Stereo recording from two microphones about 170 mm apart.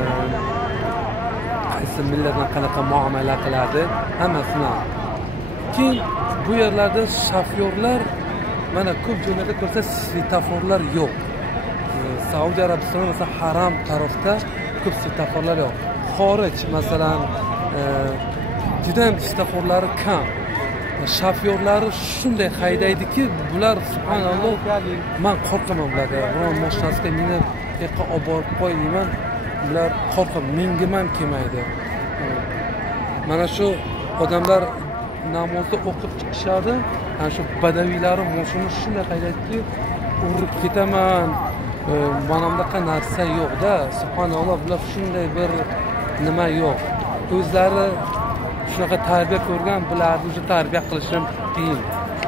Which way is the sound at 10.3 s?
10° right (ahead or behind).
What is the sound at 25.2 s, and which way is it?
Speech, 10° right (ahead or behind).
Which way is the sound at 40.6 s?
10° left (ahead or behind).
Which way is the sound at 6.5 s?
10° right (ahead or behind).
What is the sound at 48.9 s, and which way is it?
Speech, 10° left (ahead or behind).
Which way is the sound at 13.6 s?
15° right (ahead or behind).